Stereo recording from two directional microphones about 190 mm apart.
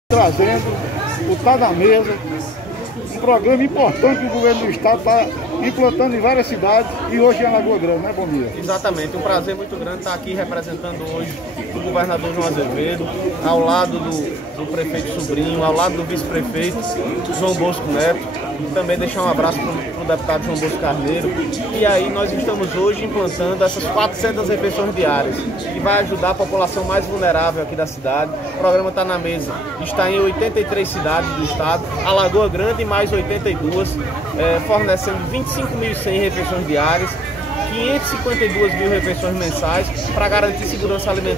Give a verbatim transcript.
Trazendo o Tá na Mesa, um programa importante que o governo do estado está implantando em várias cidades e hoje em Lagoa Grande, né, Bom dia? Exatamente, um prazer muito grande estar aqui representando hoje o governador João Azevedo, ao lado do, do prefeito Sobrinho, ao lado do vice-prefeito João Bosco Neto. Também deixar um abraço para o deputado João Bosco Carneiro. E aí nós estamos hoje implantando essas quatrocentas refeições diárias, que vai ajudar a população mais vulnerável aqui da cidade. O programa Tá na Mesa está em oitenta e três cidades do estado, a Lagoa Grande mais oitenta e duas, é, fornecendo vinte e cinco mil e cem refeições diárias, quinhentas e cinquenta e duas mil refeições mensais para garantir segurança alimentar.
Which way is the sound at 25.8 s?
10° left (ahead or behind).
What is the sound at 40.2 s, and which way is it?
Speech, 5° left (ahead or behind).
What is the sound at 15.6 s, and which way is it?
Speech, 5° left (ahead or behind).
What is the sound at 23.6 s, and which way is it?
Speech, 5° left (ahead or behind).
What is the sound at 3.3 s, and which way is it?
Speech, 50° left (ahead or behind).